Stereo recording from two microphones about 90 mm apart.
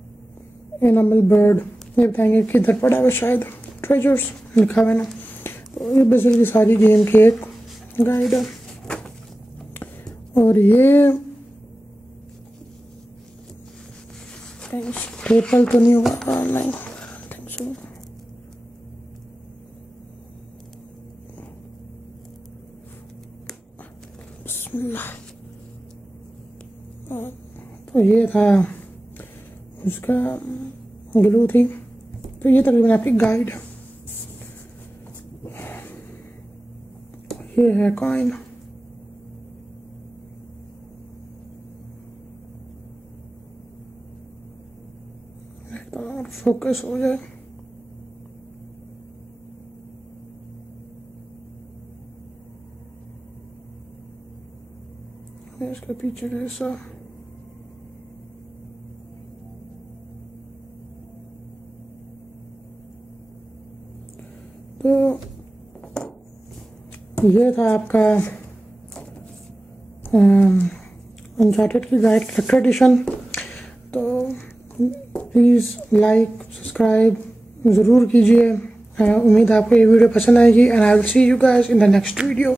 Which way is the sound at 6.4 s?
25° left (ahead or behind).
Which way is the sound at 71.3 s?
Centre (ahead or behind).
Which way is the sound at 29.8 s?
25° left (ahead or behind).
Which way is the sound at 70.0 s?
15° left (ahead or behind).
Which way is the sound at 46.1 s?
Centre (ahead or behind).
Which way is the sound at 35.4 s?
25° left (ahead or behind).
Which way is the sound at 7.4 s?
25° left (ahead or behind).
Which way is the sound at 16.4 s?
20° left (ahead or behind).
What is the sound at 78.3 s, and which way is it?
A woman's voice, 15° left (ahead or behind).